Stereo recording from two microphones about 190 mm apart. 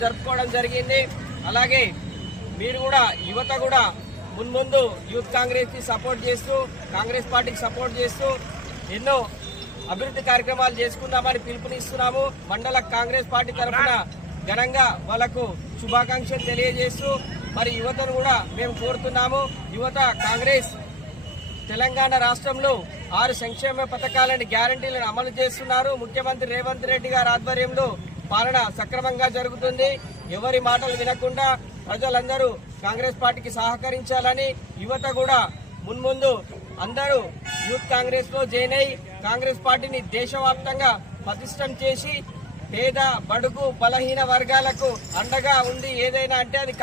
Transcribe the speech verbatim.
జరుపుకోవడం జరిగింది. అలాగే మీరు కూడా యువత కూడా మున్ముందు యూత్ కాంగ్రెస్ కి సపోర్ట్ చేస్తూ కాంగ్రెస్ పార్టీకి సపోర్ట్ చేస్తూ ఎన్నో అభివృద్ధి కార్యక్రమాలు చేసుకుందామని పిలుపునిస్తున్నాము. మండల కాంగ్రెస్ పార్టీ తరఫున ఘనంగా వాళ్లకు శుభాకాంక్షలు తెలియజేస్తూ మరి యువతను కూడా మేము కోరుతున్నాము. యువత కాంగ్రెస్ తెలంగాణ రాష్ట్రంలో ఆరు సంక్షేమ పథకాలని గ్యారంటీలను అమలు చేస్తున్నారు. ముఖ్యమంత్రి రేవంత్ రెడ్డి గారి ఆధ్వర్యంలో పాలన సక్రమంగా జరుగుతుంది. ఎవరి మాటలు వినకుండా ప్రజలందరూ కాంగ్రెస్ పార్టీకి సహకరించాలని యువత కూడా మున్ముందు అందరూ యూత్ కాంగ్రెస్ లో జాయిన్ అయి కాంగ్రెస్ పార్టీని దేశవ్యాప్తంగా పటిష్టం చేసి పేద బడుగు బలహీన వర్గాలకు అండగా ఉంది ఏదైనా అంటే అది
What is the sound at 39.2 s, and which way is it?
A man's voice, 15° left (ahead or behind).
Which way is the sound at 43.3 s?
20° left (ahead or behind).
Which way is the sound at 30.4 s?
15° left (ahead or behind).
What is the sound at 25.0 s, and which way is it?
A man's voice, 20° left (ahead or behind).